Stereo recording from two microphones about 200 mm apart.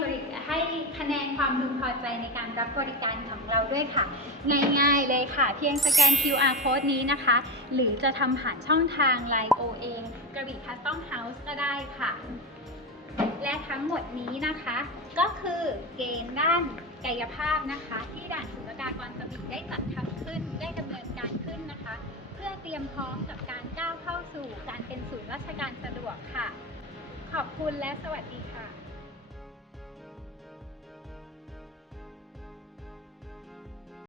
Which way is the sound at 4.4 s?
45° right (ahead or behind).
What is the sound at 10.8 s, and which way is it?
A woman's voice, 5° right (ahead or behind).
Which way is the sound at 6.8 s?
60° right (ahead or behind).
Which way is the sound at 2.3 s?
15° right (ahead or behind).